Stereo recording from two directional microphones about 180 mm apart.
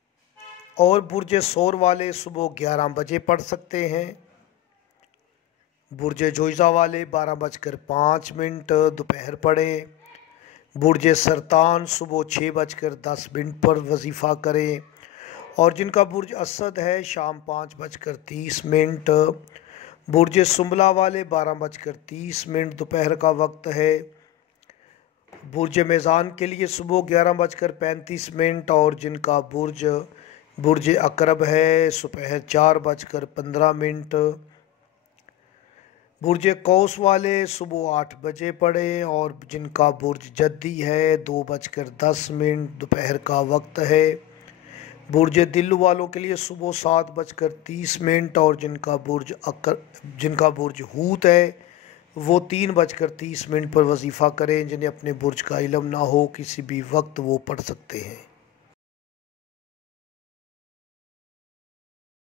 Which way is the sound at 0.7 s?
35° left (ahead or behind).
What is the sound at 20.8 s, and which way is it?
A man's voice, 35° left (ahead or behind).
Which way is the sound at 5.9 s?
40° left (ahead or behind).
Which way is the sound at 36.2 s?
35° left (ahead or behind).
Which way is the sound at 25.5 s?
35° left (ahead or behind).